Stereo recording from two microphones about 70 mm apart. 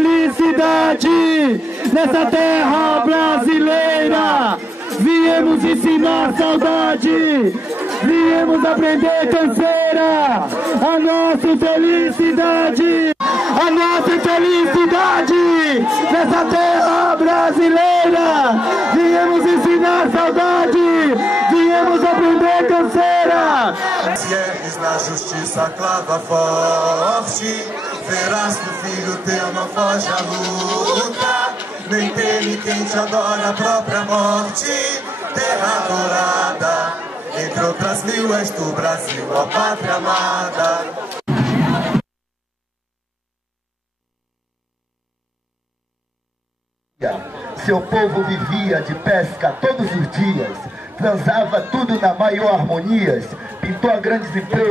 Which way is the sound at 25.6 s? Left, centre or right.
Right.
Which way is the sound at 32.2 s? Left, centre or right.
Right.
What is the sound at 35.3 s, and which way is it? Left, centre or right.
Mantra, right.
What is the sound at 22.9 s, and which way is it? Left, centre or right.
A man's voice, centre.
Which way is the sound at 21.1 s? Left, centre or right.
Centre.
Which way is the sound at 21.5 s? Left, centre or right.
Centre.